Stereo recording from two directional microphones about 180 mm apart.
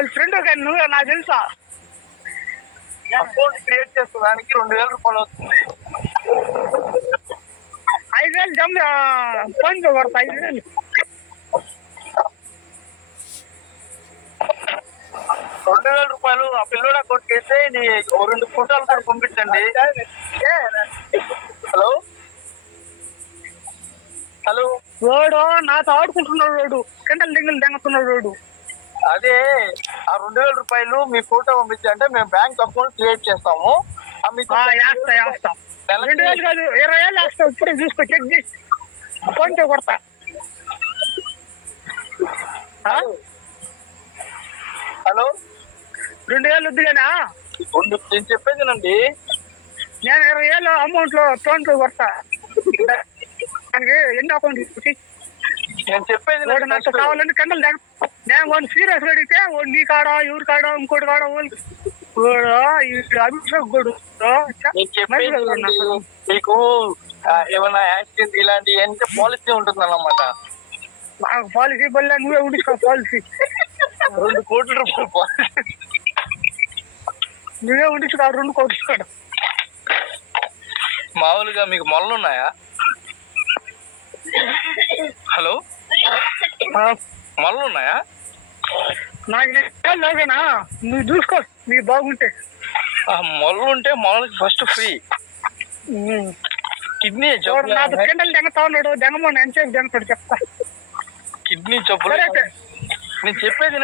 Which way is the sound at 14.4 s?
60° left (ahead or behind).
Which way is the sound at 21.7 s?
55° left (ahead or behind).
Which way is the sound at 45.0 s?
55° left (ahead or behind).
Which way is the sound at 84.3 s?
55° left (ahead or behind).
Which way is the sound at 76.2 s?
60° left (ahead or behind).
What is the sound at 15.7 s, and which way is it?
Speech, 60° left (ahead or behind).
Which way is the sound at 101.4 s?
55° left (ahead or behind).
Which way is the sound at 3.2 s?
60° left (ahead or behind).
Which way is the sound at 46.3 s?
60° left (ahead or behind).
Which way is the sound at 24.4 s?
55° left (ahead or behind).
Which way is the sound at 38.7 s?
55° left (ahead or behind).